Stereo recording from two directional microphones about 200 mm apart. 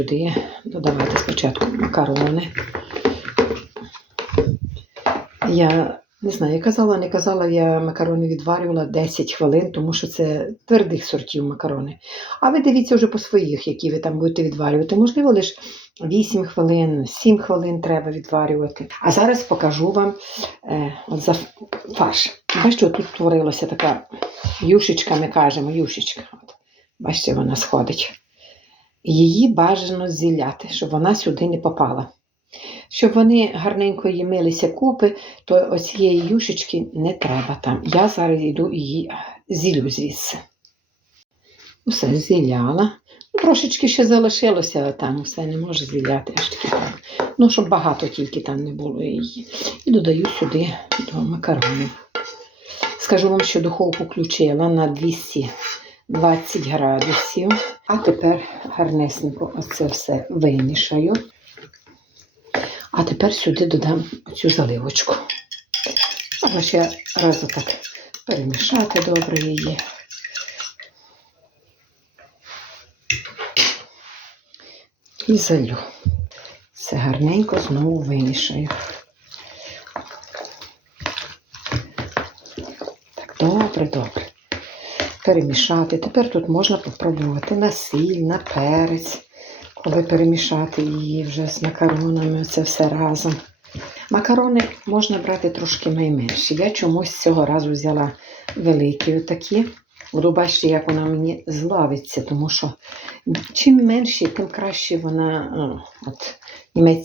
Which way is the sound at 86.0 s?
30° right (ahead or behind).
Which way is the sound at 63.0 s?
25° right (ahead or behind).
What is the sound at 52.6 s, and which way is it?
Stir, 25° right (ahead or behind).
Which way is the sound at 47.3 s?
25° right (ahead or behind).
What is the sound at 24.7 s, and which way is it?
Speech, 25° right (ahead or behind).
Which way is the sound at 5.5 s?
35° right (ahead or behind).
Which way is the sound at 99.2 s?
35° right (ahead or behind).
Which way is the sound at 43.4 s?
25° right (ahead or behind).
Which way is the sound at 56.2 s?
30° right (ahead or behind).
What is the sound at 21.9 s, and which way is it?
Speech, 30° right (ahead or behind).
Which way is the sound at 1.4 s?
25° right (ahead or behind).